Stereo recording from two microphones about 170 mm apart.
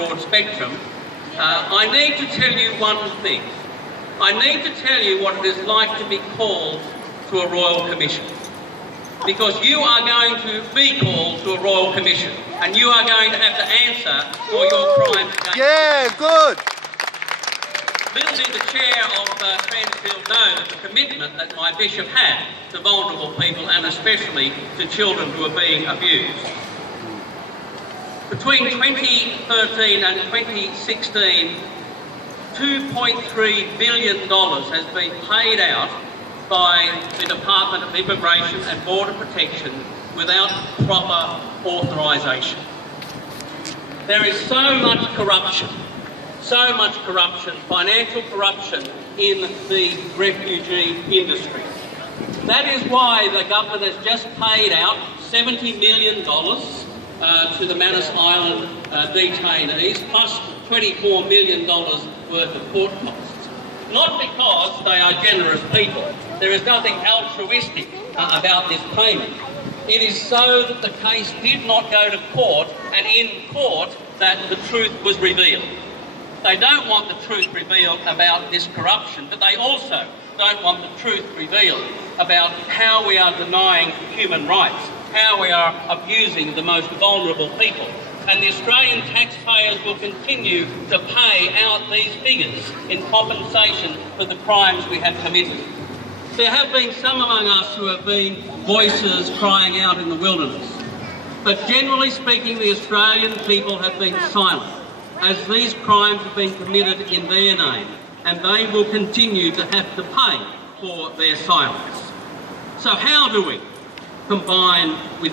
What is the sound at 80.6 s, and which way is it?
A man's voice, 55° right (ahead or behind).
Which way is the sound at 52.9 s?
10° right (ahead or behind).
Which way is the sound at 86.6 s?
50° left (ahead or behind).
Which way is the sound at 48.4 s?
15° right (ahead or behind).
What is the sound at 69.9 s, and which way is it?
A man's voice, 60° right (ahead or behind).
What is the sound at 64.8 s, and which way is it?
A man's voice, 50° right (ahead or behind).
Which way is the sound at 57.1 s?
60° right (ahead or behind).